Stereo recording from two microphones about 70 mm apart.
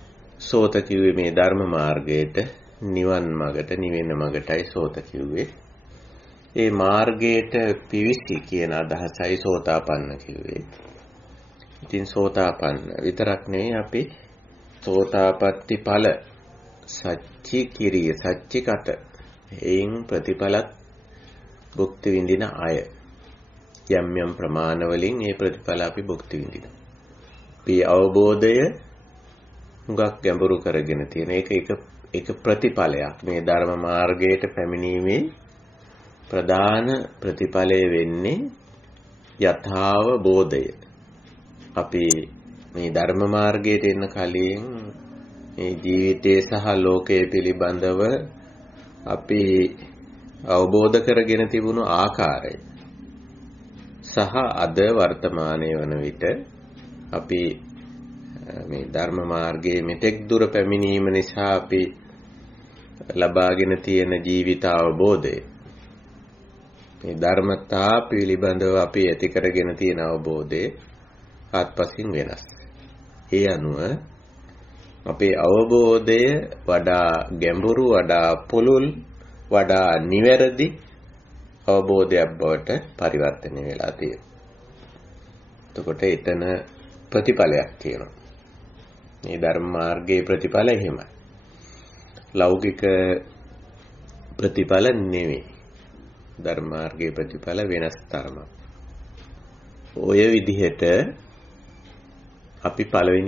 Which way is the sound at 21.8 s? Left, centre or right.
Centre.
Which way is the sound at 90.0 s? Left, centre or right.
Centre.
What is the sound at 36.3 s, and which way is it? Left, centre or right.
Speech, centre.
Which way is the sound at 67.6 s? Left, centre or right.
Left.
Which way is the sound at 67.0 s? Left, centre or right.
Centre.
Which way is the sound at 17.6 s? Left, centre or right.
Centre.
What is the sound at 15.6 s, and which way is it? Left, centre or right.
Speech, left.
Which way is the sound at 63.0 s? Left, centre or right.
Centre.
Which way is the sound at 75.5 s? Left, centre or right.
Centre.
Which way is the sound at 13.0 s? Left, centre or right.
Centre.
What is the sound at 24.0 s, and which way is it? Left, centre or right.
Speech, left.